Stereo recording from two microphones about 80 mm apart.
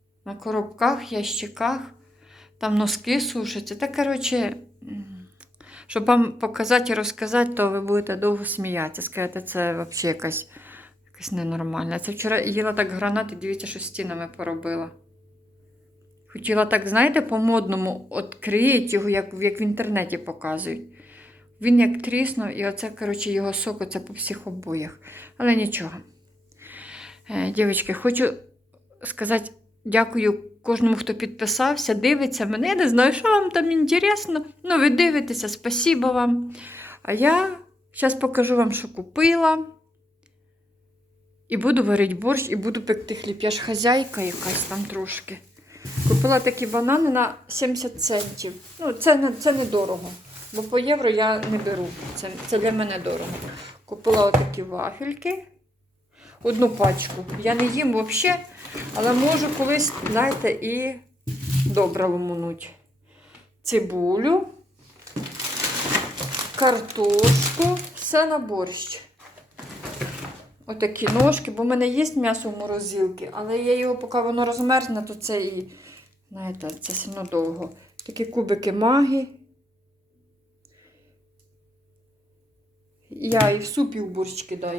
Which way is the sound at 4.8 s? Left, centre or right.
Right.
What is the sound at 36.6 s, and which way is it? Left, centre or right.
Speech, right.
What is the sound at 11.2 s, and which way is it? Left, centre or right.
Speech, centre.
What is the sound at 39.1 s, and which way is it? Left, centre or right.
Speech, centre.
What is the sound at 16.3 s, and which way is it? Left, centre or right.
Speech, centre.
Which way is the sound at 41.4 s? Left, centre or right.
Centre.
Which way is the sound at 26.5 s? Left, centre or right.
Right.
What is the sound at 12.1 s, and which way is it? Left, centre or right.
Speech, right.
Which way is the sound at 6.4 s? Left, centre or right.
Centre.